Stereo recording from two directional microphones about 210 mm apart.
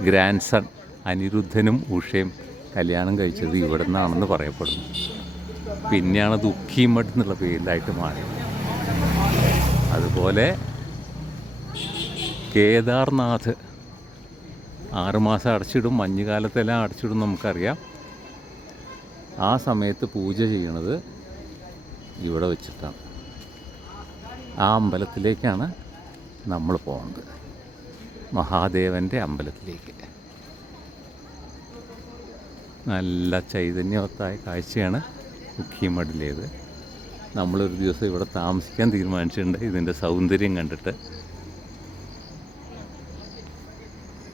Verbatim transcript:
Grand sun അനിരുദ്ധനും ഉഷയും കല്യാണം കഴിച്ചത് ഇവിടെ നിന്നാണെന്ന് പറയപ്പെടുന്നു. പിന്നെയാണ് ദുഃഖിമഠ് എന്നുള്ള പേരിലായിട്ട് മാറിയത്. അതുപോലെ കേദാർനാഥ് ആറുമാസം അടച്ചിടും, മഞ്ഞുകാലത്തെല്ലാം അടച്ചിടും നമുക്കറിയാം. ആ സമയത്ത് പൂജ ചെയ്യണത് ഇവിടെ വെച്ചിട്ടാണ്. ആ അമ്പലത്തിലേക്കാണ് നമ്മൾ പോകുന്നത്, മഹാദേവൻ്റെ അമ്പലത്തിലേക്ക്. നല്ല ചൈതന്യവത്തായ കാഴ്ചയാണ് ദുഃഖിമഠിലേത്. നമ്മളൊരു ദിവസം ഇവിടെ താമസിക്കാൻ തീരുമാനിച്ചിട്ടുണ്ട് ഇതിൻ്റെ സൗന്ദര്യം കണ്ടിട്ട്.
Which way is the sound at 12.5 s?
10° right (ahead or behind).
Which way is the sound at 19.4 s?
15° right (ahead or behind).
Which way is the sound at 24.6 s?
15° right (ahead or behind).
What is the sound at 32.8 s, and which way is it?
Speech, centre (ahead or behind).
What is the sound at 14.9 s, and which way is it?
Speech, 5° right (ahead or behind).